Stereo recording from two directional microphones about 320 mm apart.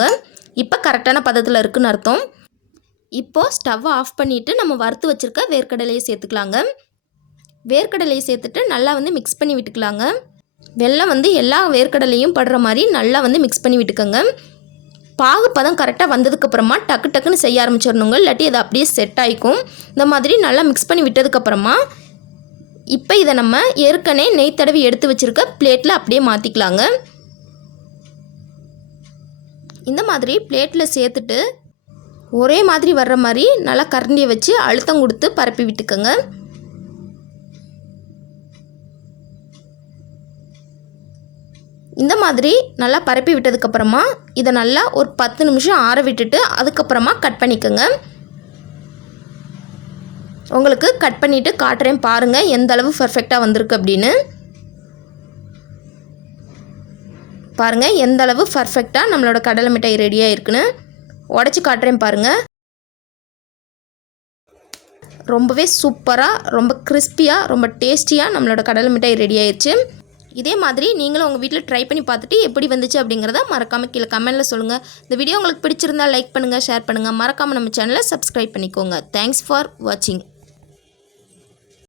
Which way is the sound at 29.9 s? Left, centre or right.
Left.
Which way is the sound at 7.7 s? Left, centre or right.
Left.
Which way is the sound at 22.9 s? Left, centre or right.
Left.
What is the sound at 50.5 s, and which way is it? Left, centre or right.
A woman's voice, left.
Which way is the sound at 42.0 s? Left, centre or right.
Left.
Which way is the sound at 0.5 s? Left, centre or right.
Left.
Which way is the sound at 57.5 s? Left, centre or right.
Left.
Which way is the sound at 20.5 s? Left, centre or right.
Left.